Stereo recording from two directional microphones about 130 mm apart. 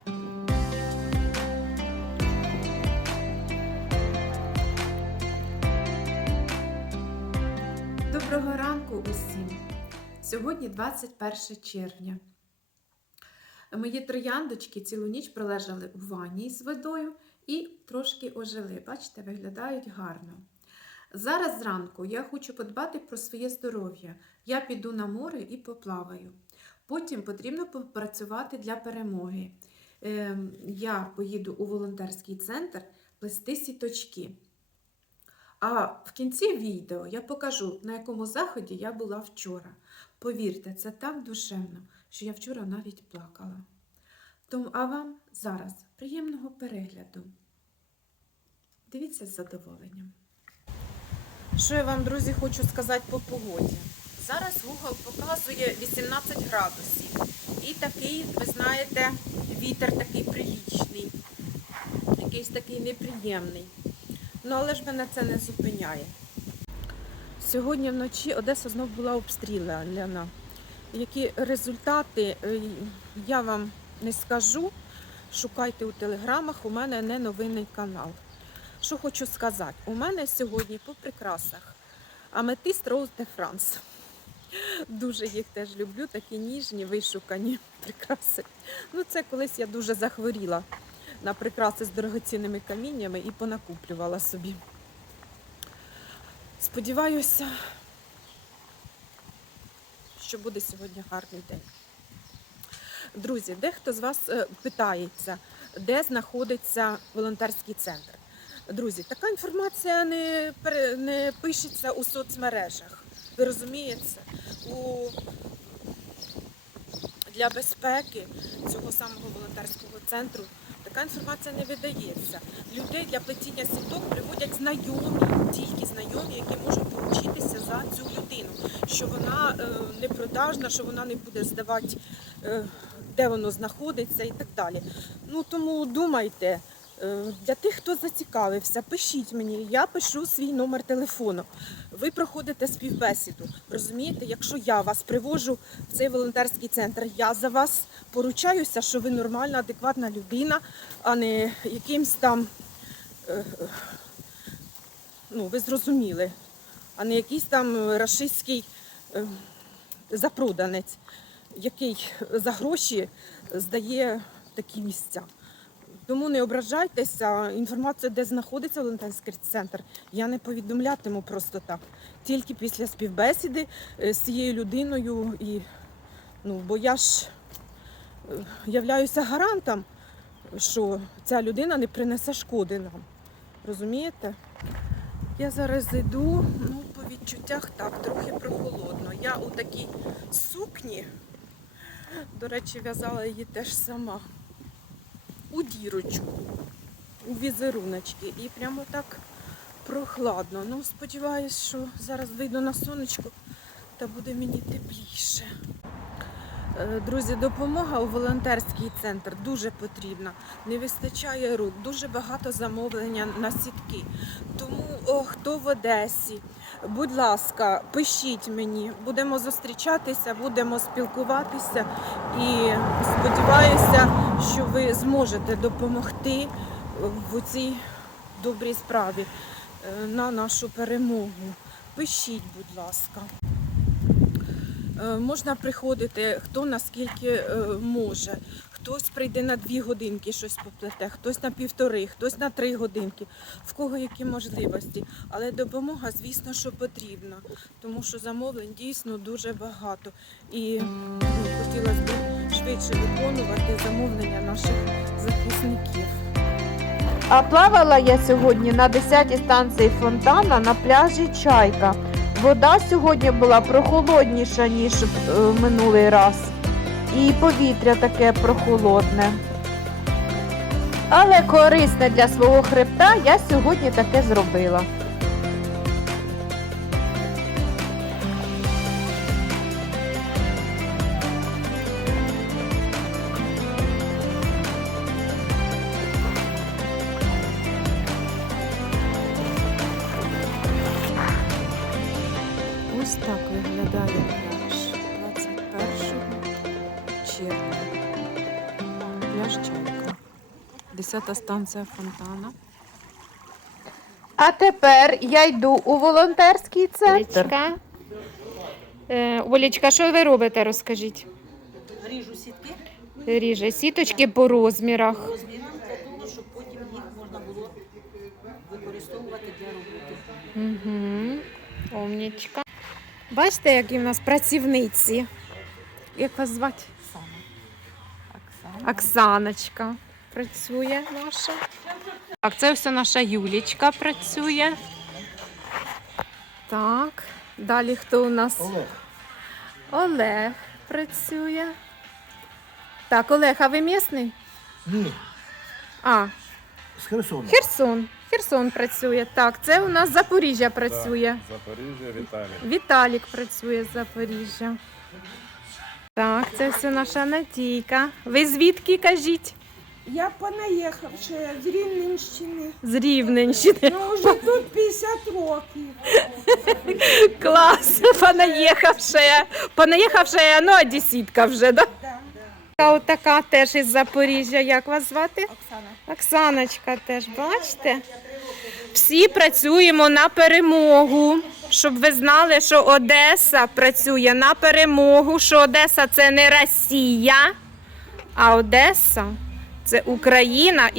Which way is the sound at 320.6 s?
10° right (ahead or behind).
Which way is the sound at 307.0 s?
15° right (ahead or behind).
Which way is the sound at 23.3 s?
25° left (ahead or behind).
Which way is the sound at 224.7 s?
40° left (ahead or behind).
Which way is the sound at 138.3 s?
30° left (ahead or behind).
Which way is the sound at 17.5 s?
25° left (ahead or behind).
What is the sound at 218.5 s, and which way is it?
Speech, 30° left (ahead or behind).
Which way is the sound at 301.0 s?
40° right (ahead or behind).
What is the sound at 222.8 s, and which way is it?
Speech, 20° left (ahead or behind).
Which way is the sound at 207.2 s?
40° left (ahead or behind).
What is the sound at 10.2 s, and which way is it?
Speech, 25° left (ahead or behind).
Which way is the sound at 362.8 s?
5° right (ahead or behind).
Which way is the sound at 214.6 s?
40° left (ahead or behind).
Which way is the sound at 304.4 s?
20° left (ahead or behind).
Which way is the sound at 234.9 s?
30° left (ahead or behind).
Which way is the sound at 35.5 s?
25° left (ahead or behind).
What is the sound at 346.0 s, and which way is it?
A woman's voice, 20° right (ahead or behind).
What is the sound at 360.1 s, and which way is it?
A woman's voice, 20° right (ahead or behind).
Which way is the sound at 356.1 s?
15° right (ahead or behind).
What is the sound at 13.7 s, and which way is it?
Speech, 25° left (ahead or behind).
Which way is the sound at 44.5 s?
30° left (ahead or behind).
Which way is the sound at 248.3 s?
40° left (ahead or behind).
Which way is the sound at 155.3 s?
40° left (ahead or behind).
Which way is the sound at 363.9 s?
20° right (ahead or behind).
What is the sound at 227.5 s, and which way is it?
Speech, 40° left (ahead or behind).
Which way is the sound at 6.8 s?
Centre (ahead or behind).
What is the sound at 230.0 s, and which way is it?
Speech, 35° left (ahead or behind).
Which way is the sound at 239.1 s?
45° left (ahead or behind).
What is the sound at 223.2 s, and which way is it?
Speech, 5° right (ahead or behind).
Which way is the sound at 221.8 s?
35° left (ahead or behind).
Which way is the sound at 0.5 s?
Centre (ahead or behind).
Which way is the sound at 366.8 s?
Centre (ahead or behind).